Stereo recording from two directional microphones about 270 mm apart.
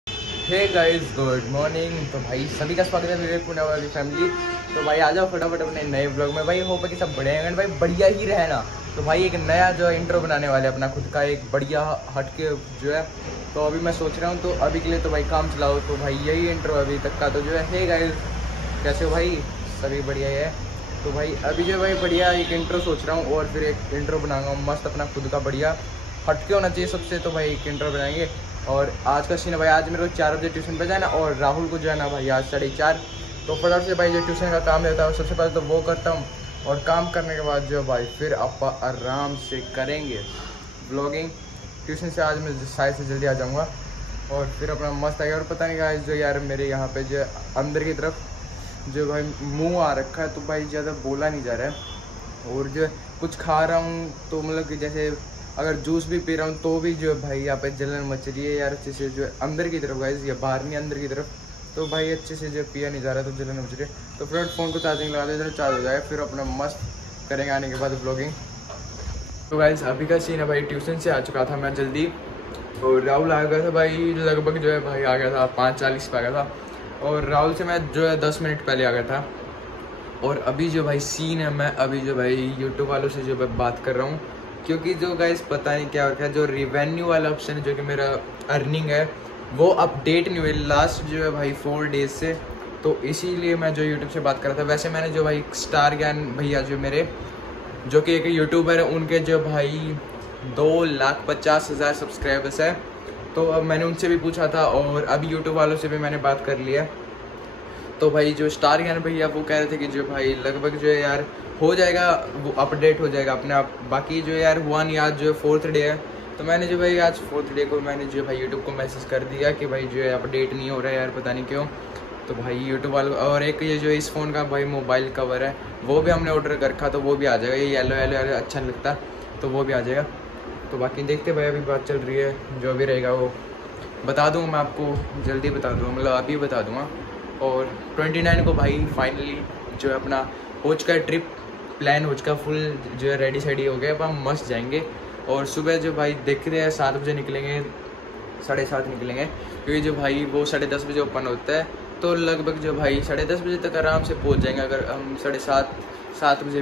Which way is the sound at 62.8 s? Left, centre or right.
Centre.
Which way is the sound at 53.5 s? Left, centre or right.
Centre.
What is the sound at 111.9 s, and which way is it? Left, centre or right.
Speech, centre.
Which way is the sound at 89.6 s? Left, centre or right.
Centre.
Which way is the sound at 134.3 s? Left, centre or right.
Centre.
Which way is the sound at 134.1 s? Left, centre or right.
Centre.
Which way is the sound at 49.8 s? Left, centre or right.
Centre.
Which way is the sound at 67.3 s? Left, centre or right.
Centre.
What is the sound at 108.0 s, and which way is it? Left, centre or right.
Speech, centre.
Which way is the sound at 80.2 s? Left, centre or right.
Centre.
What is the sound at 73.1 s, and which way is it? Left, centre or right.
Speech, centre.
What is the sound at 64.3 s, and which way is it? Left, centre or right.
Speech, centre.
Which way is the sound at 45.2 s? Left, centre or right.
Centre.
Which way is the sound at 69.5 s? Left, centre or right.
Centre.